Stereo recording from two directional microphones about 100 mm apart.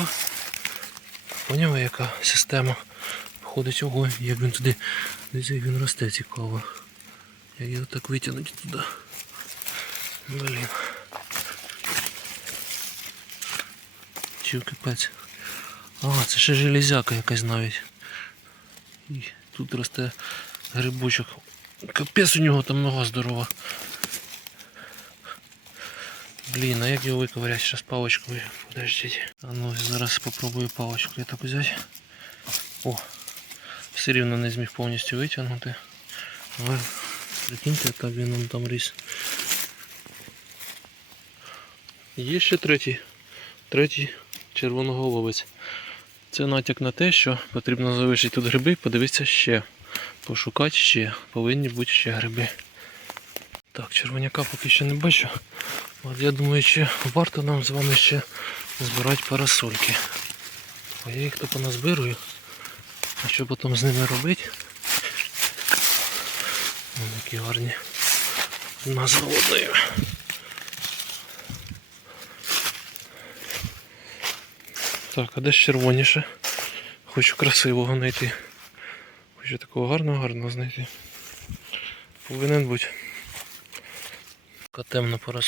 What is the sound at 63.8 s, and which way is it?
Speech, 30° right (ahead or behind).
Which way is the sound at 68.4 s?
Centre (ahead or behind).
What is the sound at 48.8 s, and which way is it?
Speech, 5° left (ahead or behind).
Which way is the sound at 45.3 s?
70° left (ahead or behind).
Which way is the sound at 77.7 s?
25° left (ahead or behind).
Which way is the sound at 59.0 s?
Centre (ahead or behind).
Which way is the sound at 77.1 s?
35° left (ahead or behind).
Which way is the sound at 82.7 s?
25° left (ahead or behind).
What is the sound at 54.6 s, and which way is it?
Speech, 90° left.